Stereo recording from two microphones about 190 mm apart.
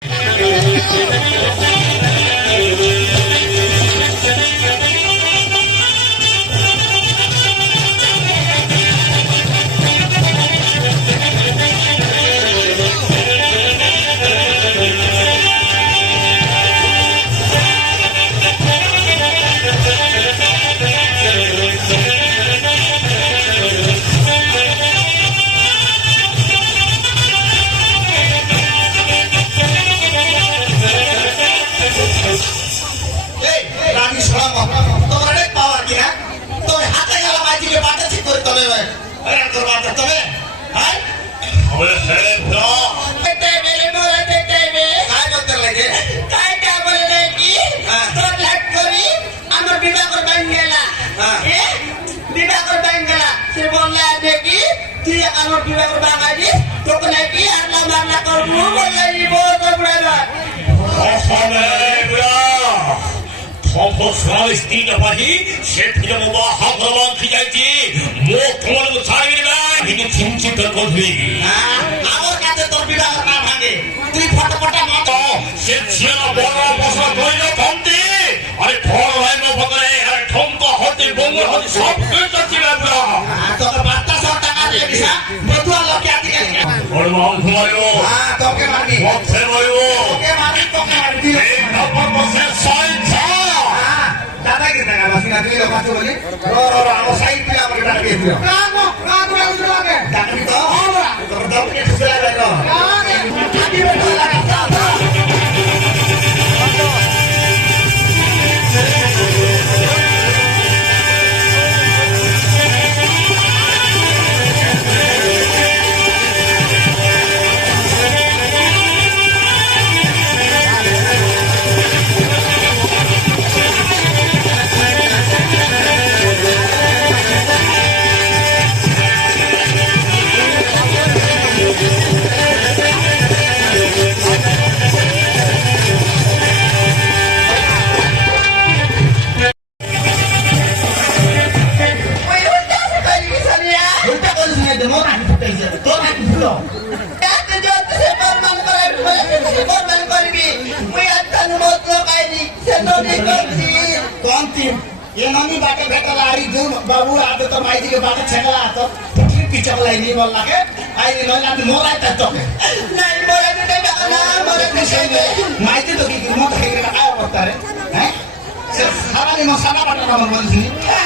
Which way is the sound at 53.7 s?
35° right (ahead or behind).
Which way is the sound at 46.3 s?
35° right (ahead or behind).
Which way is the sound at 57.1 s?
35° right (ahead or behind).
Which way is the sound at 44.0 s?
30° right (ahead or behind).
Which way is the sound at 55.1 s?
35° right (ahead or behind).